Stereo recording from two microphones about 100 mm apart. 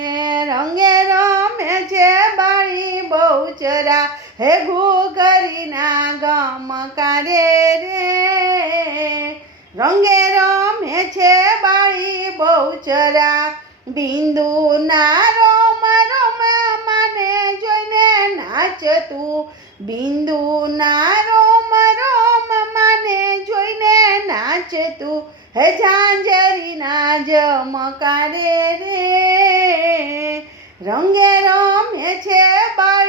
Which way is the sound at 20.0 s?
45° right (ahead or behind).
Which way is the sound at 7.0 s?
40° right (ahead or behind).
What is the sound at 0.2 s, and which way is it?
Child singing, 45° right (ahead or behind).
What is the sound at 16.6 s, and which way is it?
Child singing, 45° right (ahead or behind).